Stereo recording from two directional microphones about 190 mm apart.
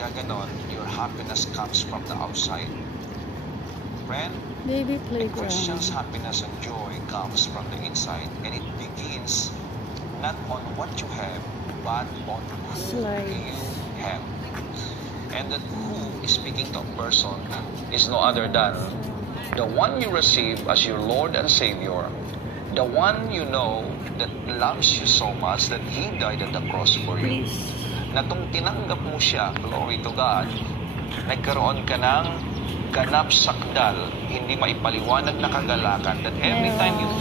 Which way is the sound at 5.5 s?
40° left (ahead or behind).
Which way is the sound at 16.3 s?
40° left (ahead or behind).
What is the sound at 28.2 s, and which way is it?
Speech, 10° left (ahead or behind).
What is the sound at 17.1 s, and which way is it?
Speech, 5° left (ahead or behind).